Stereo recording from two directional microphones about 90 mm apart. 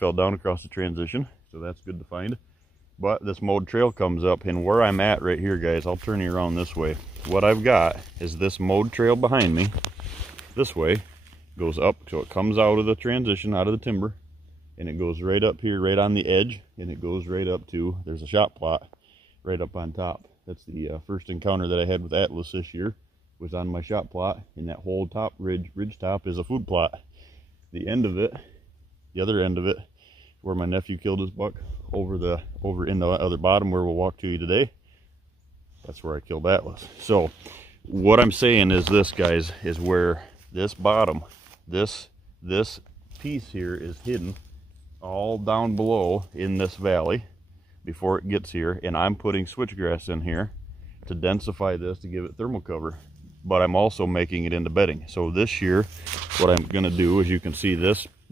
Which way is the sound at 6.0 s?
10° right (ahead or behind).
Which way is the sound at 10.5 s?
20° right (ahead or behind).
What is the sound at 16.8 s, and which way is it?
Speech, 40° right (ahead or behind).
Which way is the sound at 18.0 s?
65° right (ahead or behind).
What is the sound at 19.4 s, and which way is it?
Speech, 50° right (ahead or behind).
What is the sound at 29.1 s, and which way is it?
Speech, 55° right (ahead or behind).